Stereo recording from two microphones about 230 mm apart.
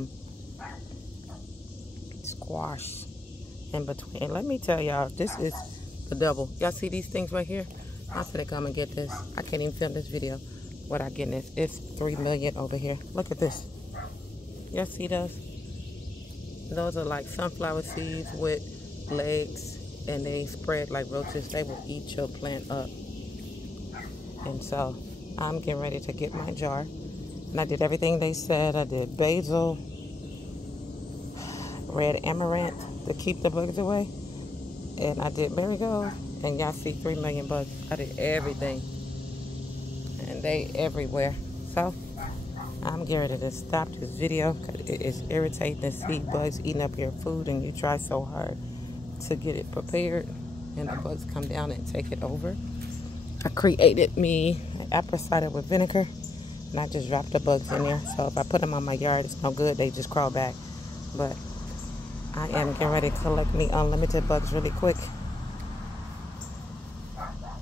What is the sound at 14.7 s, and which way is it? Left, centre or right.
Speech, centre.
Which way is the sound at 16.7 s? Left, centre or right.
Centre.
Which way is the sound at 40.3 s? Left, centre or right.
Centre.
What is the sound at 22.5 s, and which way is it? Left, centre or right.
Vehicle, centre.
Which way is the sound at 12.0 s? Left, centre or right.
Centre.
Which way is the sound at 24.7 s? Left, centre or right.
Centre.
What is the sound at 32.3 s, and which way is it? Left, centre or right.
Speech, left.